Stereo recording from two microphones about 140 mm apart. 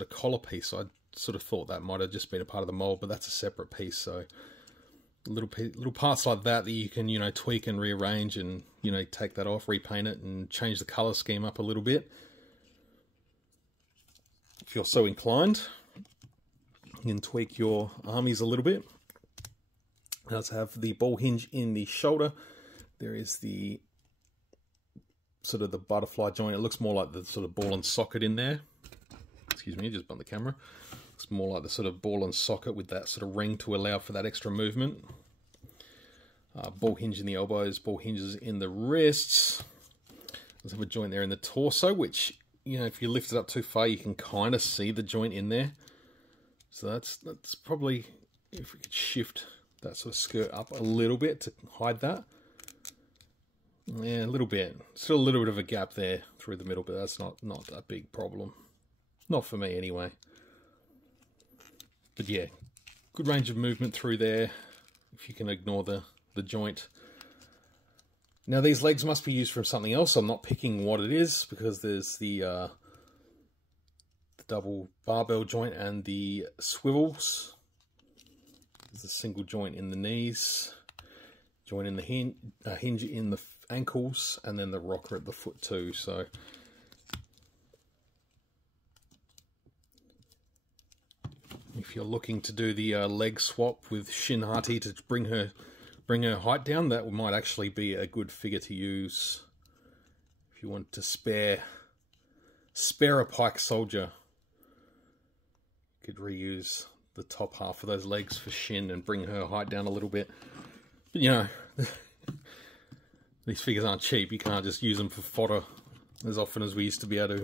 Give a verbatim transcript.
a collar piece. I sort of thought that might have just been a part of the mold, but that's a separate piece. So little little parts like that that you can, you know, tweak and rearrange and, you know, take that off, repaint it and change the color scheme up a little bit if you're so inclined. You can tweak your armies a little bit. Now let's have the ball hinge in the shoulder. There is the sort of the butterfly joint. It looks more like the sort of ball and socket in there. Excuse me, just bump the camera. It's more like the sort of ball and socket with that sort of ring to allow for that extra movement. Uh, ball hinge in the elbows, ball hinges in the wrists. Let's have a joint there in the torso, which, you know, if you lift it up too far, you can kind of see the joint in there. So that's that's probably, if we could shift that sort of skirt up a little bit to hide that. Yeah, a little bit. Still a little bit of a gap there through the middle, but that's not, not a big problem. Not for me anyway. But yeah, good range of movement through there, if you can ignore the, the joint. Now these legs must be used from something else. I'm not picking what it is, because there's the, uh, the double barbell joint and the swivels. There's a single joint in the knees, joint in the hinge, uh, hinge in the ankles, and then the rocker at the foot too. So if you're looking to do the uh, leg swap with Shin Hati to bring her bring her height down, that might actually be a good figure to use if you want to spare spare a pike soldier. You could reuse the top half of those legs for Shin and bring her height down a little bit. But you know, these figures aren't cheap. You can't just use them for fodder as often as we used to be able to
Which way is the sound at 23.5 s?
15° left (ahead or behind).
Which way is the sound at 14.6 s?
20° left (ahead or behind).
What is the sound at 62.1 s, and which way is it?
Speech, 10° left (ahead or behind).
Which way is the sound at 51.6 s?
15° left (ahead or behind).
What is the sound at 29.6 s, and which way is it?
Speech, 10° left (ahead or behind).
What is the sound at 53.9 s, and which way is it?
Speech, 15° left (ahead or behind).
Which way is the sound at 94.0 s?
15° left (ahead or behind).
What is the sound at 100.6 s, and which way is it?
Speech, 20° left (ahead or behind).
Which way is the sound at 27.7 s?
Centre (ahead or behind).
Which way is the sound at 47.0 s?
10° left (ahead or behind).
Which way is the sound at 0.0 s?
15° left (ahead or behind).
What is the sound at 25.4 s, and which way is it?
Speech, 25° left (ahead or behind).